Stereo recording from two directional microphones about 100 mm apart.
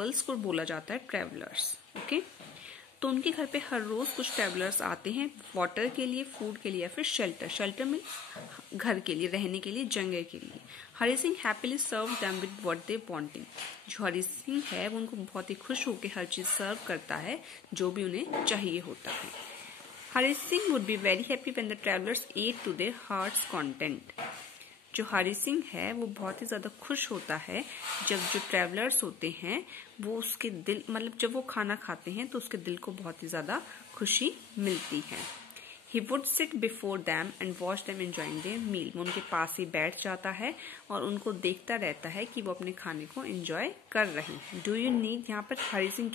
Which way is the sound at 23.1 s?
15° right (ahead or behind).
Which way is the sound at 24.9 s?
15° right (ahead or behind).